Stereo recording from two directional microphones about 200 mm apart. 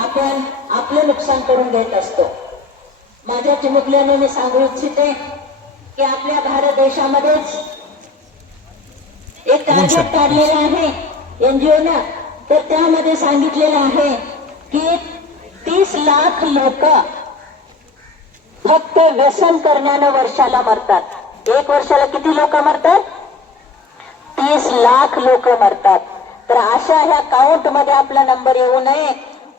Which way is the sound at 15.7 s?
40° right (ahead or behind).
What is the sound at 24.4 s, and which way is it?
Speech, 5° left (ahead or behind).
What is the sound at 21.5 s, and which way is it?
Speech, 5° left (ahead or behind).